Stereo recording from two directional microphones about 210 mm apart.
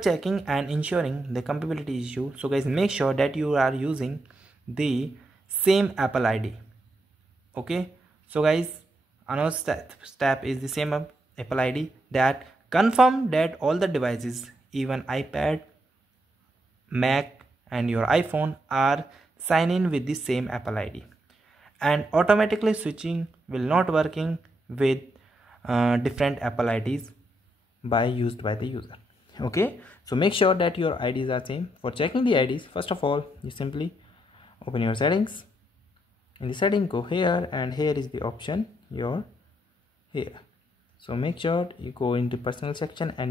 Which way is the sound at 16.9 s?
Centre (ahead or behind).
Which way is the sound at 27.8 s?
25° left (ahead or behind).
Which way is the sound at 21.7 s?
Centre (ahead or behind).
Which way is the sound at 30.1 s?
25° left (ahead or behind).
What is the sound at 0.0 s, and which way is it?
Speech, centre (ahead or behind).